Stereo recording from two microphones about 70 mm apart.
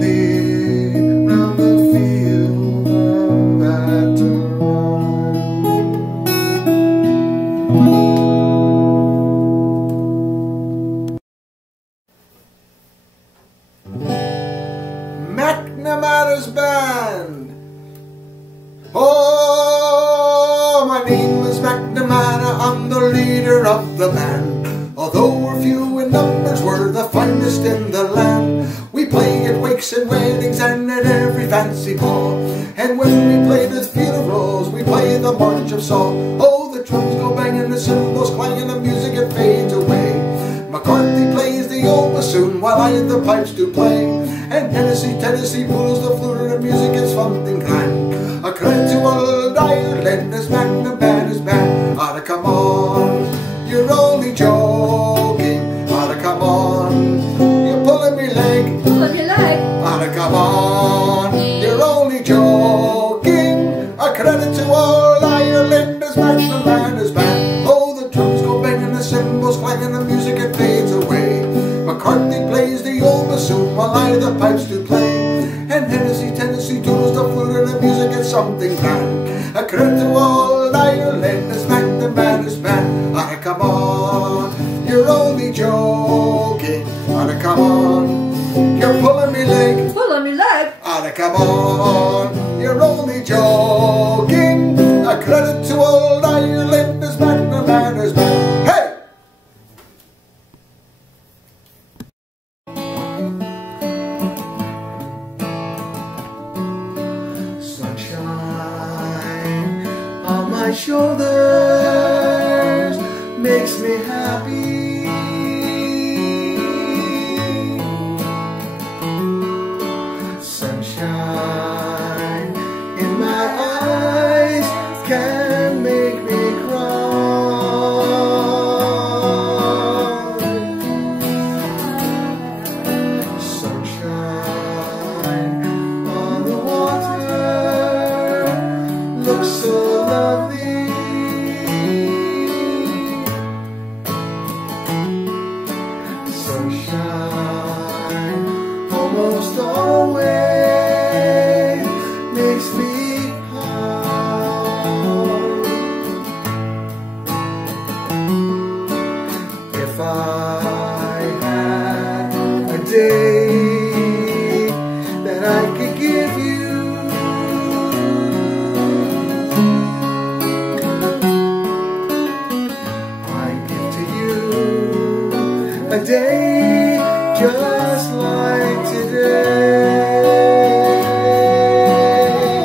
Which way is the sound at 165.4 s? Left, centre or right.
Centre.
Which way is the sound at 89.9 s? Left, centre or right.
Right.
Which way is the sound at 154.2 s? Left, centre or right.
Centre.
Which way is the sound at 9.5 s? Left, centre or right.
Centre.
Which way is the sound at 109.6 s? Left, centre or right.
Centre.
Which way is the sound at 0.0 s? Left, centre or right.
Centre.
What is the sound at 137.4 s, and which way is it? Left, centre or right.
Music, centre.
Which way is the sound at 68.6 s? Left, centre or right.
Centre.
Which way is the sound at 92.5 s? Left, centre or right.
Centre.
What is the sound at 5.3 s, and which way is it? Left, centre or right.
Music, left.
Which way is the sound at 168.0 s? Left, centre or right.
Centre.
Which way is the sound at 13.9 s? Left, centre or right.
Left.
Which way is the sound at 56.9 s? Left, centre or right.
Left.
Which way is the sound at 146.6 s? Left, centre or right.
Centre.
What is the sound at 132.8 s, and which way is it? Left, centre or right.
Music, right.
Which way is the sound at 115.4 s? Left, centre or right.
Centre.